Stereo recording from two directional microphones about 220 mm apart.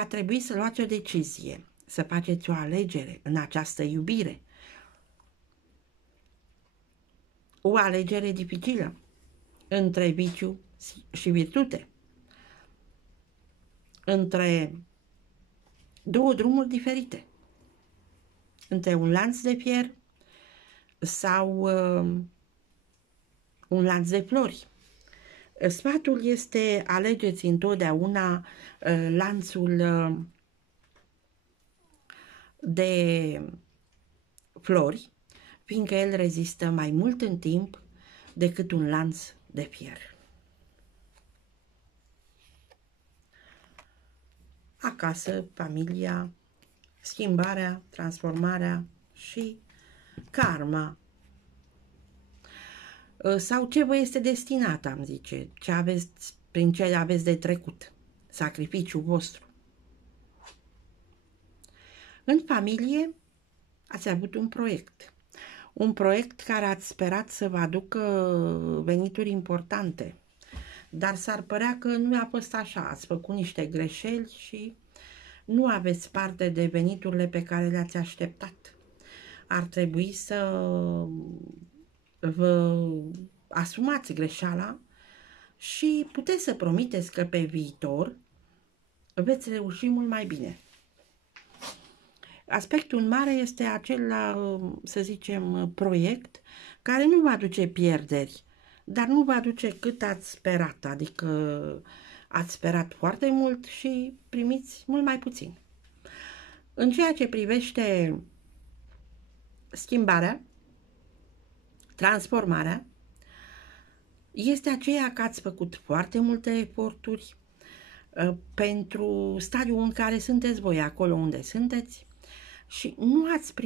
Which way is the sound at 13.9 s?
45° right (ahead or behind).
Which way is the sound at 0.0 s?
45° right (ahead or behind).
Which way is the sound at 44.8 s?
45° right (ahead or behind).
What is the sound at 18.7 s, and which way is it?
Speech, 45° right (ahead or behind).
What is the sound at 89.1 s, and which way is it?
Speech, 45° right (ahead or behind).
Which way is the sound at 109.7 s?
45° right (ahead or behind).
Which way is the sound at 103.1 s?
45° right (ahead or behind).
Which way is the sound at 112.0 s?
45° right (ahead or behind).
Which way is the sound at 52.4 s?
45° right (ahead or behind).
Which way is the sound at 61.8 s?
45° right (ahead or behind).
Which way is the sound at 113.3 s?
45° right (ahead or behind).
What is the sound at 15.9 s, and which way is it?
Speech, 45° right (ahead or behind).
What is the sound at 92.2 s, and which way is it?
Speech, 45° right (ahead or behind).